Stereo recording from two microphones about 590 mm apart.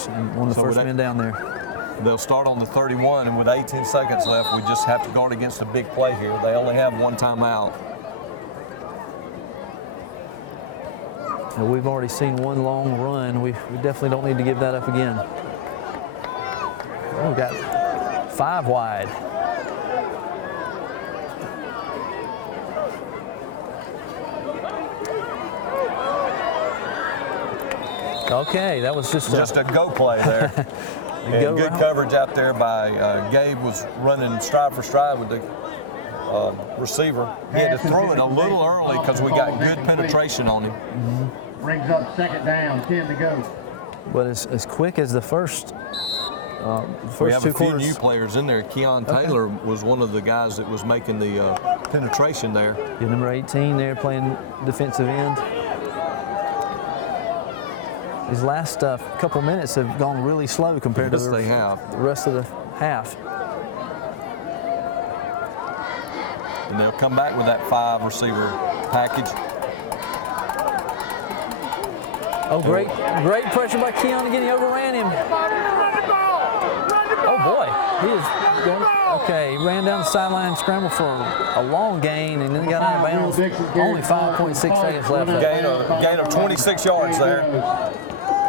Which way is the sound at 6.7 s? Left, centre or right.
Right.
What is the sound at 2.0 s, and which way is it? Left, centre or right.
Speech, right.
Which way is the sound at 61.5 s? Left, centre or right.
Right.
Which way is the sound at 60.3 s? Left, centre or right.
Left.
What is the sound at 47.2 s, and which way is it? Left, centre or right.
Speech, right.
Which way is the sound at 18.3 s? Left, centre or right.
Left.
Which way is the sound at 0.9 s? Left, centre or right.
Left.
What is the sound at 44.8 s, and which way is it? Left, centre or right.
Speech, left.